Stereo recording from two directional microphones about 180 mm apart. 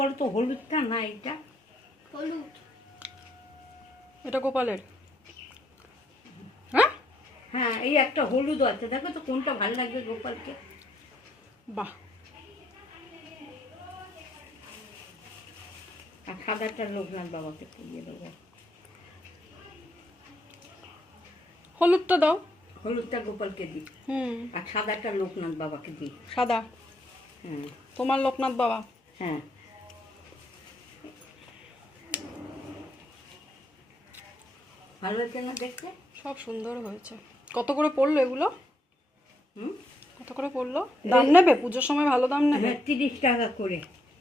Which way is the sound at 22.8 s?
30° left (ahead or behind).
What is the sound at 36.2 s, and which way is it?
Speech, 5° right (ahead or behind).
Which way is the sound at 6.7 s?
5° right (ahead or behind).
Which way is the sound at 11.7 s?
10° right (ahead or behind).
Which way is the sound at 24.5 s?
35° left (ahead or behind).